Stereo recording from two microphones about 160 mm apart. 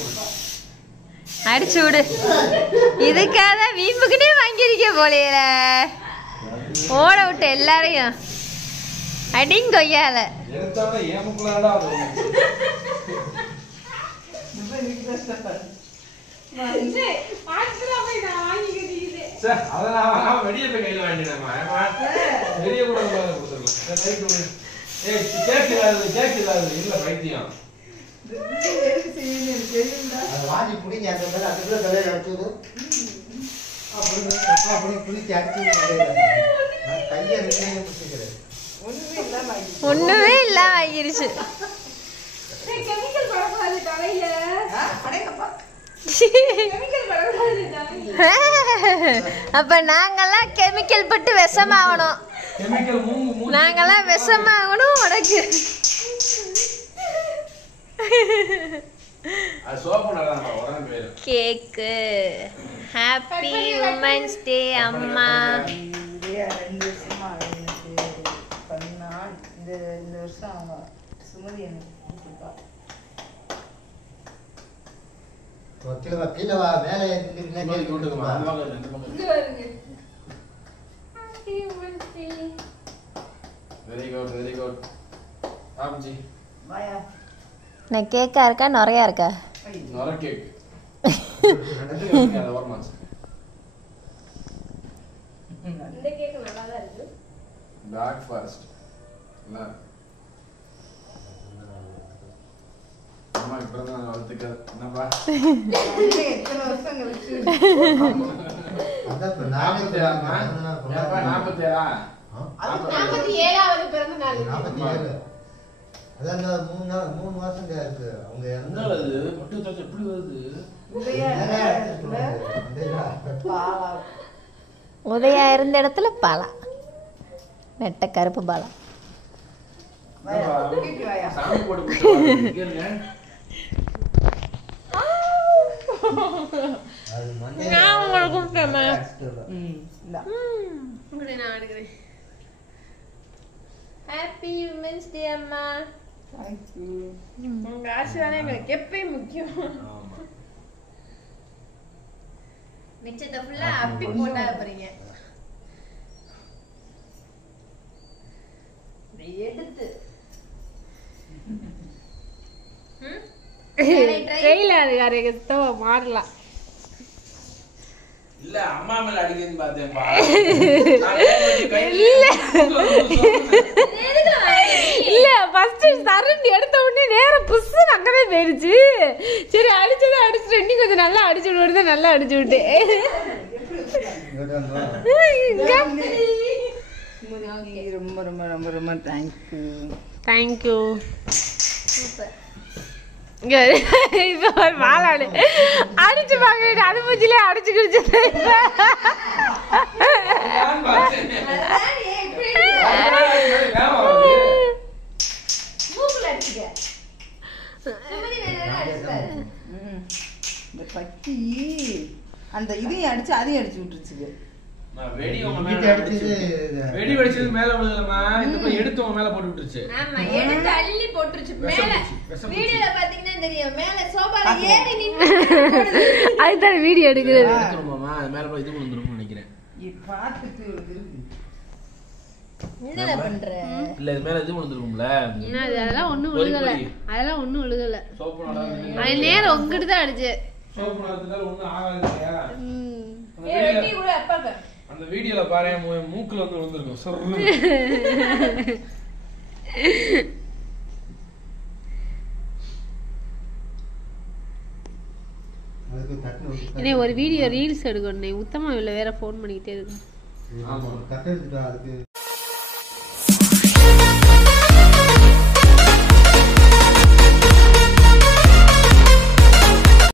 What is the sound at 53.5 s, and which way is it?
A child's voice, 25° right (ahead or behind).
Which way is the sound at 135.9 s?
35° right (ahead or behind).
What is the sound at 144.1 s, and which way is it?
A woman's voice, 20° left (ahead or behind).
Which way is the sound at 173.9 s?
90° left.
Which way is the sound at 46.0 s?
15° right (ahead or behind).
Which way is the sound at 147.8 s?
70° left (ahead or behind).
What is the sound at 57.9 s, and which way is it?
A woman's voice, 15° right (ahead or behind).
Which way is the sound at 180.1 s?
40° left (ahead or behind).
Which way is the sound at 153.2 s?
65° left (ahead or behind).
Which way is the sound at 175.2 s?
10° left (ahead or behind).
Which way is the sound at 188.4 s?
50° right (ahead or behind).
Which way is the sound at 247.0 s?
10° right (ahead or behind).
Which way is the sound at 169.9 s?
10° right (ahead or behind).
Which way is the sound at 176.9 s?
15° left (ahead or behind).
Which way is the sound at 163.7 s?
90° right.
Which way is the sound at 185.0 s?
5° left (ahead or behind).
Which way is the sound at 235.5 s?
5° left (ahead or behind).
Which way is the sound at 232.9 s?
55° left (ahead or behind).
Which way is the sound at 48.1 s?
20° right (ahead or behind).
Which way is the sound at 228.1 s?
5° right (ahead or behind).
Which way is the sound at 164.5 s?
75° right (ahead or behind).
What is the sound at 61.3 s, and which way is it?
Music, 5° right (ahead or behind).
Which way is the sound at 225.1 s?
15° right (ahead or behind).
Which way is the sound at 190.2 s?
25° right (ahead or behind).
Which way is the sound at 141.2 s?
90° right.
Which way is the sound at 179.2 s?
35° left (ahead or behind).